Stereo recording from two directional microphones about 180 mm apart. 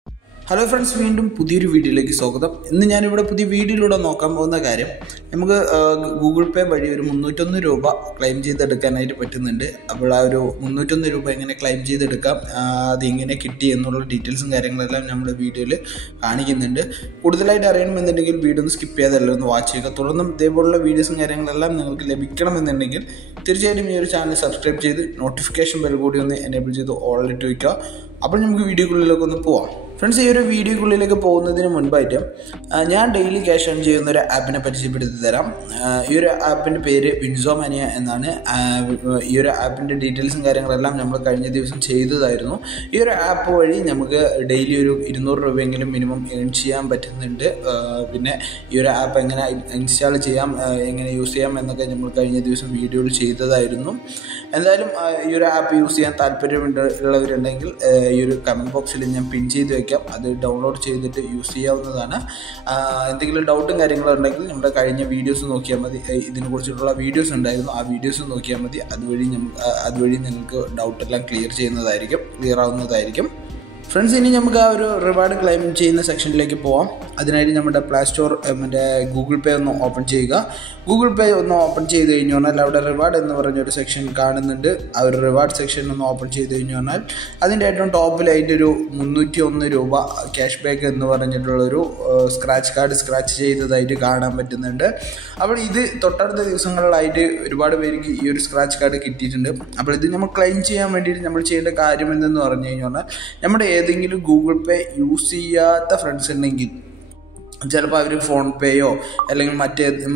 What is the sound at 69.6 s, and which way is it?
A man's voice, 30° right (ahead or behind).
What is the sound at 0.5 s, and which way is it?
A man's voice, 40° right (ahead or behind).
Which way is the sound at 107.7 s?
20° right (ahead or behind).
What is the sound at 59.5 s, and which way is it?
Speech, 30° right (ahead or behind).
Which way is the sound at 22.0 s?
35° right (ahead or behind).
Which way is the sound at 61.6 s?
30° right (ahead or behind).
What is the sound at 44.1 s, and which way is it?
Speech, 30° right (ahead or behind).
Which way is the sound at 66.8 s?
30° right (ahead or behind).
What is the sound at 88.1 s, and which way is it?
A man's voice, 20° right (ahead or behind).